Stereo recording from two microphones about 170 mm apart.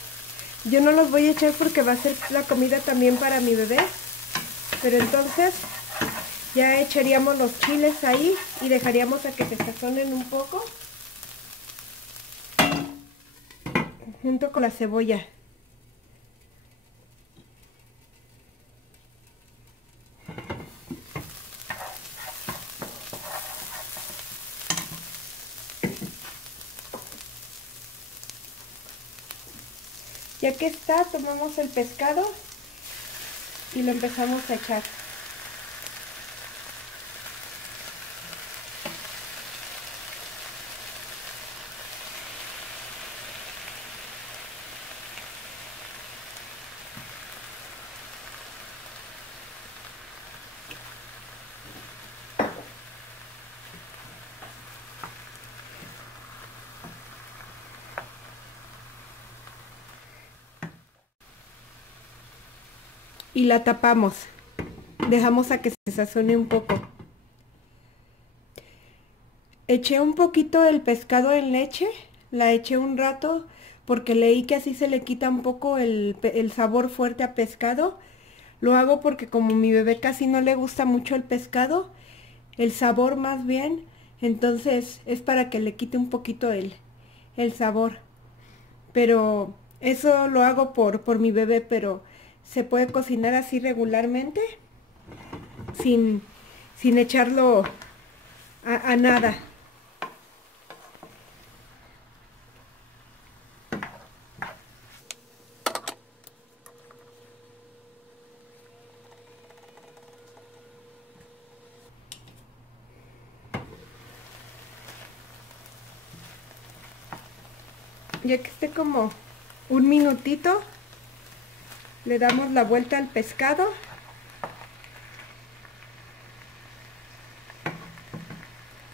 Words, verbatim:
Yo no los voy a echar porque va a ser la comida también para mi bebé. Pero entonces ya echaríamos los chiles ahí y dejaríamos a que se sazonen un poco. Junto con la cebolla. Ya que está, tomamos el pescado y lo empezamos a echar. Y la tapamos. Dejamos a que se sazone un poco. Eché un poquito el pescado en leche. La eché un rato porque leí que así se le quita un poco el, el sabor fuerte a pescado. Lo hago porque como mi bebé casi no le gusta mucho el pescado, el sabor más bien, entonces es para que le quite un poquito el, el sabor. Pero eso lo hago por, por mi bebé, pero se puede cocinar así regularmente, sin, sin echarlo a, a nada. Ya que esté como un minutito, le damos la vuelta al pescado.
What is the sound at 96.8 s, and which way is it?
Speech, 55° left (ahead or behind).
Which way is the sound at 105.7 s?
Centre (ahead or behind).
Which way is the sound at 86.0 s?
35° left (ahead or behind).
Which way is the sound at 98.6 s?
55° left (ahead or behind).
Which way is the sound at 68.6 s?
40° left (ahead or behind).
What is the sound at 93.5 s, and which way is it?
Speech, 55° left (ahead or behind).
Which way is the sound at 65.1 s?
40° left (ahead or behind).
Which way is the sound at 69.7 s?
40° left (ahead or behind).